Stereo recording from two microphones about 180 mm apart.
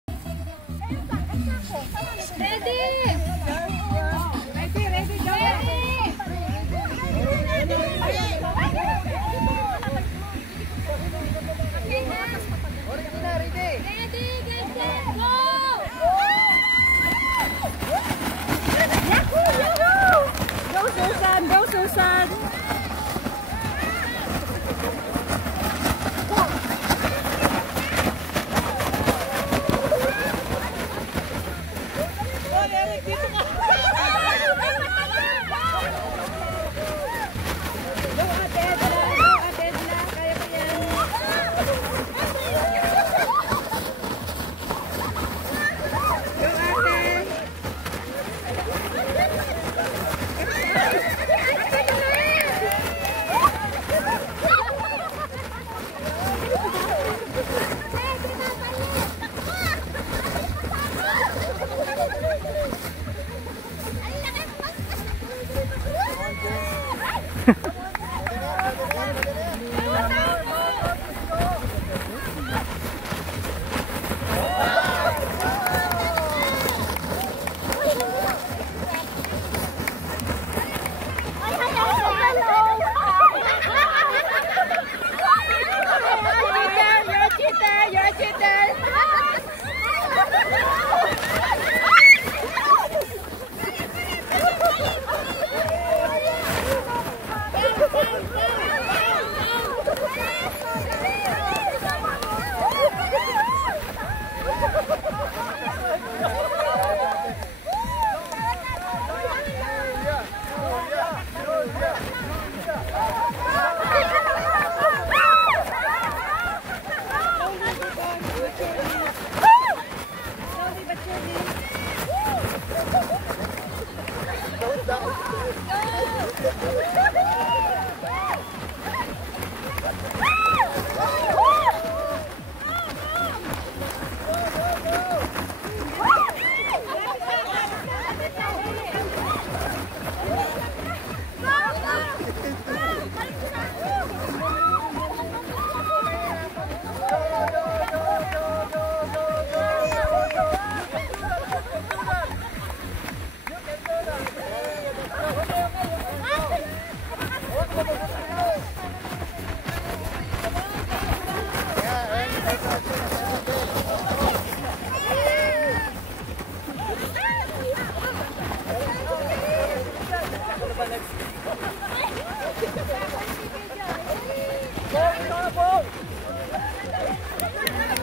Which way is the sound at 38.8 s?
Centre (ahead or behind).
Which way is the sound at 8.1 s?
Centre (ahead or behind).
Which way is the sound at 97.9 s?
45° left (ahead or behind).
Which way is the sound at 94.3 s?
35° left (ahead or behind).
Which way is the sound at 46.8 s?
70° left (ahead or behind).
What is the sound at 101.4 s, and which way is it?
Run, 15° right (ahead or behind).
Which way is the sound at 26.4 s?
20° right (ahead or behind).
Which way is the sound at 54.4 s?
25° left (ahead or behind).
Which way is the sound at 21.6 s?
70° left (ahead or behind).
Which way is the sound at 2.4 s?
45° right (ahead or behind).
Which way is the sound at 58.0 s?
15° right (ahead or behind).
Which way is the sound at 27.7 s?
Centre (ahead or behind).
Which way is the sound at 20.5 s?
5° right (ahead or behind).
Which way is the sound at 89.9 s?
70° left (ahead or behind).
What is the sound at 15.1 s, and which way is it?
Music, 40° right (ahead or behind).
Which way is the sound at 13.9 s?
55° right (ahead or behind).